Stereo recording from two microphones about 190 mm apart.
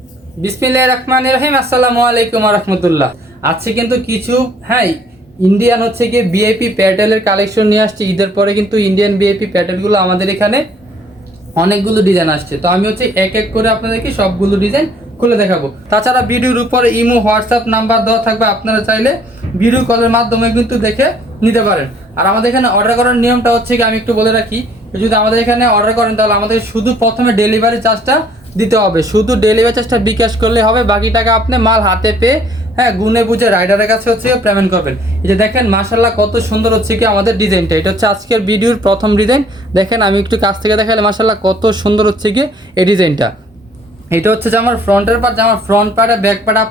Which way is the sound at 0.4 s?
15° right (ahead or behind).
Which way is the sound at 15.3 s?
15° right (ahead or behind).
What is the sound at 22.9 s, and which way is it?
Speech, 10° right (ahead or behind).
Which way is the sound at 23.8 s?
10° right (ahead or behind).